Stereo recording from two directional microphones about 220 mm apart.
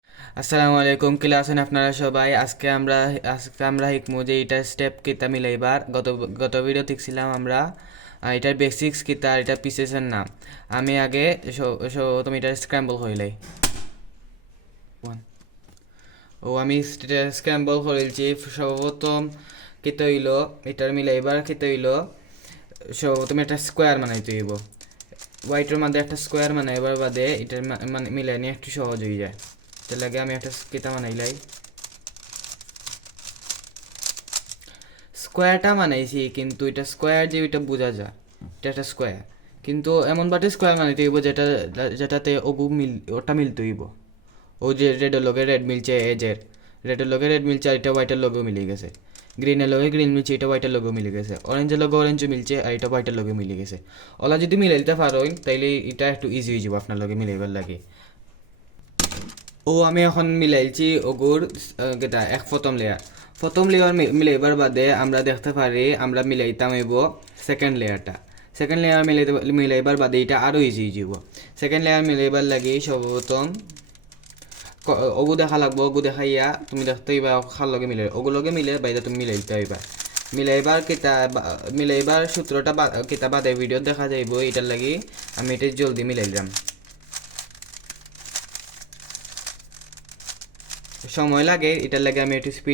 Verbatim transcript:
আসসালামু আলাইকুম, কেলা আছেন আপনারা সবাই? আজকে আমরা আজকে আমরা শিখবো যে এটার স্টেপ কিতা মিলাইবার। গত গত ভিডিও দেখছিলাম আমরা এটার বেসিক্স কিতা, এটা পিসেসের নাম। আমি আগে তুমি এটা স্ক্র্যাম্বল হইলাই ও আমি স্ক্র্যাম্বল হইলছি। সর্বপ্রথম কিতা হইল এটার মিলাইবার, কিতা হইল সর্বপ্রথম একটা স্কোয়ার বানাইতে হইব। হোয়াইটের মধ্যে একটা স্কোয়ার বানাইবার বাদে এটার মানে মিলাই নিয়ে একটু সহজ হয়ে যায়। তার লাগে আমি একটা কিতা বানাইলাই, স্কোয়ারটা বানাইছি, কিন্তু এটা স্কোয়ার যে এটা বোঝা যায় এটা একটা স্কোয়ার, কিন্তু এমন বাটে স্কোয়ার বানাইতে হইব যেটা যেটাতে ওগু মিল ওটা মিলতে হইব। ও যে রেডের লগে রেড মিলছে, এজের রেডের লগে রেড মিলছে, আর এটা হোয়াইটের লগেও মিলে গেছে। গ্রিনের লগে গ্রিন মিলছে, এটা হোয়াইটের লগেও মিলে গেছে। অরেঞ্জের লগে অরেঞ্জও মিলছে, আর এটা হোয়াইটের লগেও মিলে গেছে। ওলা যদি মিলাইতে পারেন তাইলে এটা একটু ইজি হয়ে যাব আপনার লগে মিলাইবার লাগে। ও আমি এখন মিলাইছি ওগুর কেটা এক প্রথম লেয়ার। প্রথম লেয়ার মিলাইবার বাদে আমরা দেখতে পারি আমরা মিলাইতাম হইব সেকেন্ড লেয়ারটা। সেকেন্ড লেয়ার মিলাইতে মিলাইবার বাদে এটা আরও ইজি হয়ে যাব। সেকেন্ড লেয়ার মিলাইবার লাগে সর্বপ্রথম ওগু দেখা লাগবো। ওগু দেখাইয়া তুমি দেখতে হইবা খার লগে মিলাই, ওগু লগে মিলে বাইরে তুমি মিলাইতে হইবা। মিলাইবার কেতা মিলাইবার সূত্রটা কেতা বাদে ভিডিও দেখা যাইব, এটার লাগি আমি এটা জলদি মিলাইলাম। সময় লাগে, এটার লাগে আমি একটু স্পিড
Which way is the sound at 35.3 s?
55° right (ahead or behind).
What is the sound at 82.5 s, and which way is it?
Speech, 50° right (ahead or behind).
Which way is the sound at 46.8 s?
60° right (ahead or behind).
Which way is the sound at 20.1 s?
55° right (ahead or behind).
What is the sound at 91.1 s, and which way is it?
Speech, 55° right (ahead or behind).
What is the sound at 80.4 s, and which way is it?
Speech, 50° right (ahead or behind).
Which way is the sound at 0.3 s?
55° right (ahead or behind).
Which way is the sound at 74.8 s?
50° right (ahead or behind).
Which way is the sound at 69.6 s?
55° right (ahead or behind).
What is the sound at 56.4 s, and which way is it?
Speech, 55° right (ahead or behind).